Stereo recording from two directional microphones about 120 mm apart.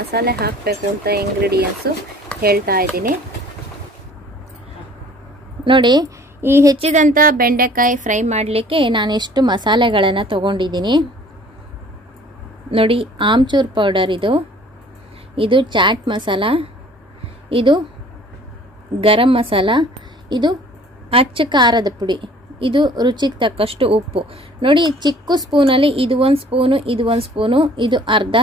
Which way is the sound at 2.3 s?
10° left (ahead or behind).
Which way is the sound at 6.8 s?
80° right.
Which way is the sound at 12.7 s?
50° right (ahead or behind).